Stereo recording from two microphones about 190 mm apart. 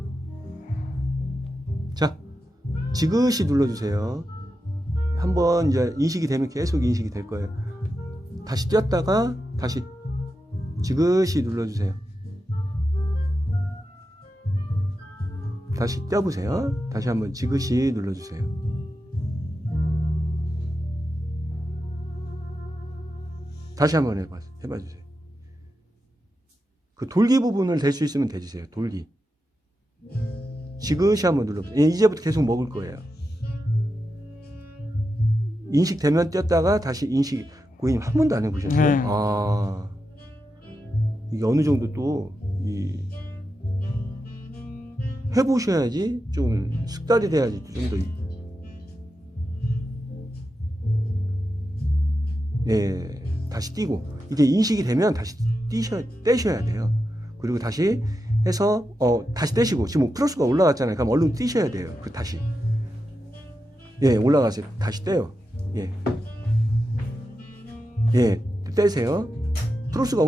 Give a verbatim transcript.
자, 지그시 눌러주세요. 한번 이제 인식이 되면 계속 인식이 될 거예요. 다시 띄었다가 다시 지그시 눌러주세요. 다시 띄워보세요. 다시 한번 지그시 눌러주세요. 다시 한번 해봐, 해봐주세요. 그 돌기 부분을 댈 수 있으면 대주세요. 돌기. 지그시 한번 눌러보세요. 이제부터 계속 먹을 거예요. 인식되면 띄었다가 다시 인식. 고객님 한 번도 안 해보셨어요? 네. 아, 이게 어느 정도 또 이 해보셔야지 좀 습관이 돼야지 좀 더. 예, 다시 띄고 이게 인식이 되면 다시 띄셔 떼셔야 돼요. 그리고 다시 해서 어 다시 떼시고 지금 플러스가 올라갔잖아요. 그럼 얼른 띄셔야 돼요. 그 다시 예 올라가세요. 다시 떼요. 예, 예 떼세요. 플러스가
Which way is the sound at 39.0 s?
20° right (ahead or behind).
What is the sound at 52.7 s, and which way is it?
Speech, 20° right (ahead or behind).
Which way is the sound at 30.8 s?
20° right (ahead or behind).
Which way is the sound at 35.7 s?
20° right (ahead or behind).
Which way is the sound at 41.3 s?
20° right (ahead or behind).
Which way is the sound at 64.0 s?
20° right (ahead or behind).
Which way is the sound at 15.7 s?
20° right (ahead or behind).